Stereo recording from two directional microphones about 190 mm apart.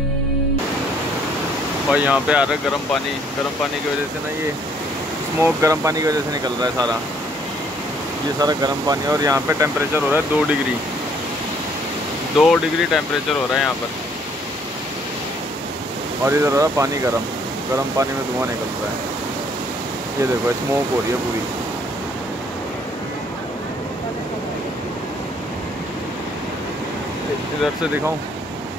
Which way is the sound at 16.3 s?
15° right (ahead or behind).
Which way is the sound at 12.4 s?
Centre (ahead or behind).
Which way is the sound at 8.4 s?
20° right (ahead or behind).